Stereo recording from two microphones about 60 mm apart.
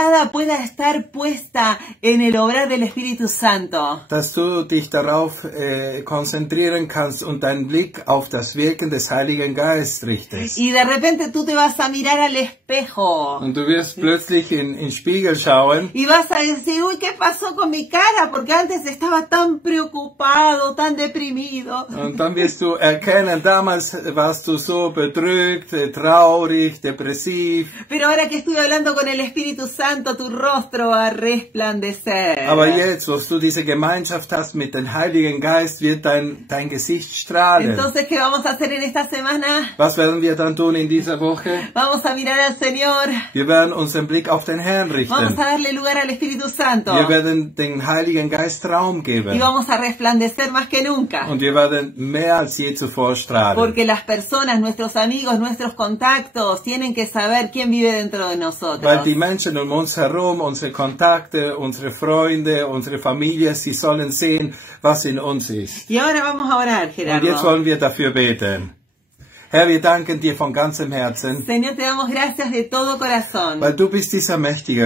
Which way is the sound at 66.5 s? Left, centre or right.
Centre.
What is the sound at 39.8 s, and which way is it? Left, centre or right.
Speech, right.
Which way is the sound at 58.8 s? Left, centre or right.
Right.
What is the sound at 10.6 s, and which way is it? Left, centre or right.
Speech, left.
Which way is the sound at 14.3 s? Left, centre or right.
Right.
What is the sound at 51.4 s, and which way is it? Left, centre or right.
Speech, right.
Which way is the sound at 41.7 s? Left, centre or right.
Left.